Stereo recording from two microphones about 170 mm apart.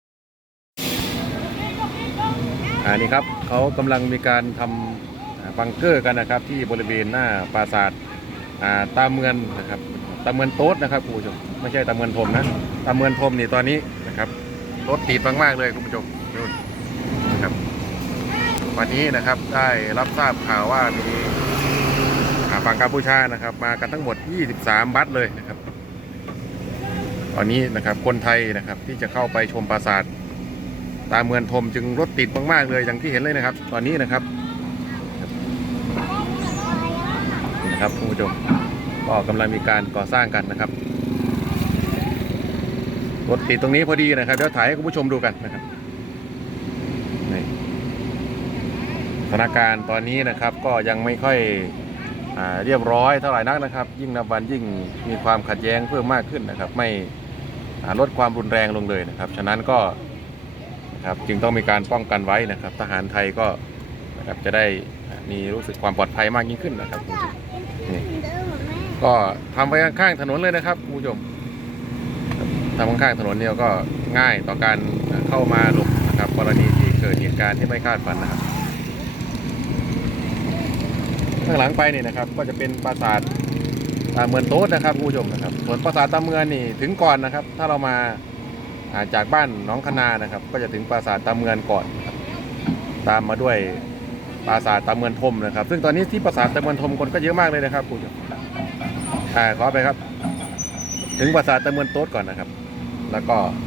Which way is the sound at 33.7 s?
15° right (ahead or behind).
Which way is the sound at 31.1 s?
Centre (ahead or behind).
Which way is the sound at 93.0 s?
20° right (ahead or behind).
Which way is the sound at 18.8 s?
15° left (ahead or behind).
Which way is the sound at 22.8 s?
15° left (ahead or behind).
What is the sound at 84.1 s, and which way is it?
Speech, 20° right (ahead or behind).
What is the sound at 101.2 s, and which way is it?
Speech, 20° right (ahead or behind).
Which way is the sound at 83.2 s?
90° left.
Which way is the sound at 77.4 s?
10° right (ahead or behind).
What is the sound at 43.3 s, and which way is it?
Speech, 15° right (ahead or behind).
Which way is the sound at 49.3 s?
15° right (ahead or behind).